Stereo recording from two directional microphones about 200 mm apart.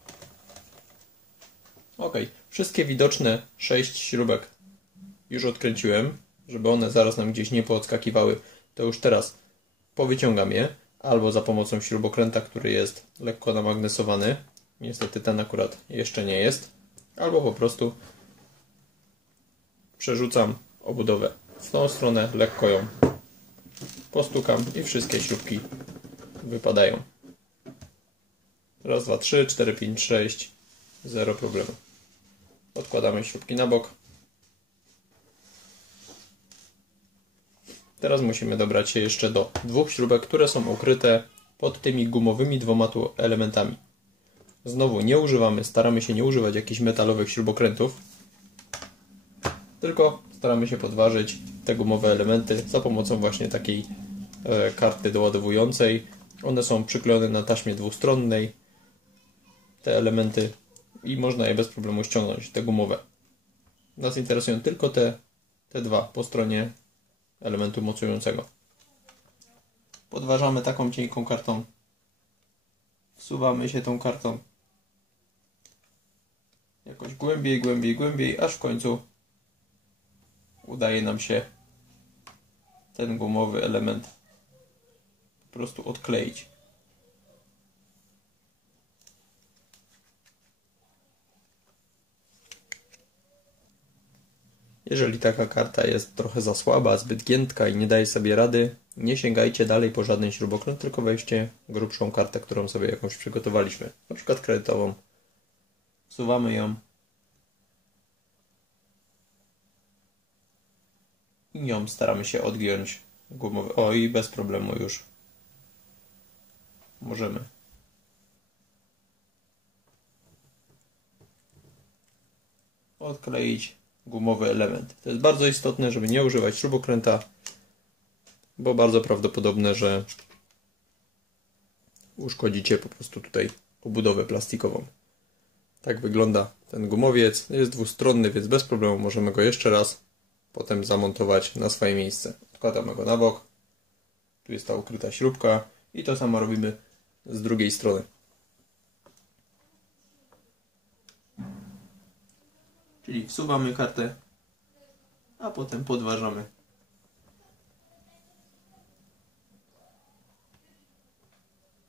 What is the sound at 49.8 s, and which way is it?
Speech, 40° left (ahead or behind).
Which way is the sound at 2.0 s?
40° left (ahead or behind).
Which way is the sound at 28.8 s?
45° left (ahead or behind).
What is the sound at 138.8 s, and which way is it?
Speech, 45° left (ahead or behind).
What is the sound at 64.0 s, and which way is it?
Speech, 40° left (ahead or behind).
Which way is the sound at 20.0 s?
45° left (ahead or behind).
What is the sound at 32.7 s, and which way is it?
Speech, 45° left (ahead or behind).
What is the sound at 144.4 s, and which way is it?
Speech, 40° left (ahead or behind).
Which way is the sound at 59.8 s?
40° left (ahead or behind).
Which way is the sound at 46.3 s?
45° left (ahead or behind).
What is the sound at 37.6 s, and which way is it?
Speech, 45° left (ahead or behind).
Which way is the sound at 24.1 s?
40° left (ahead or behind).